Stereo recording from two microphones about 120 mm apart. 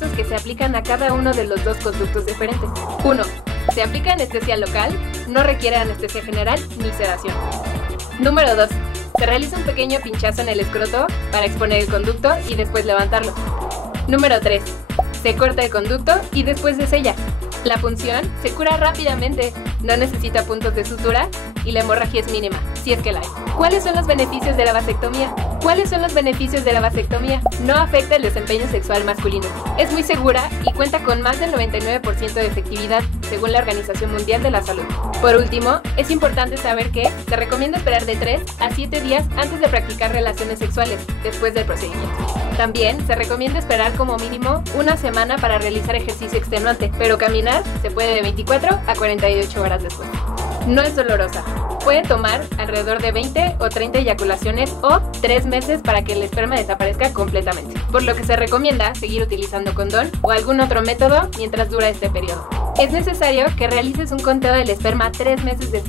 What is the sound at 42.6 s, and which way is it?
Speech, 50° right (ahead or behind).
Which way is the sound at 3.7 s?
55° right (ahead or behind).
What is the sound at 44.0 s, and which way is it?
Speech, 55° right (ahead or behind).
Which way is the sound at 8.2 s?
50° right (ahead or behind).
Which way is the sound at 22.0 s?
50° right (ahead or behind).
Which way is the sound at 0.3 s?
50° right (ahead or behind).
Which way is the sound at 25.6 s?
55° right (ahead or behind).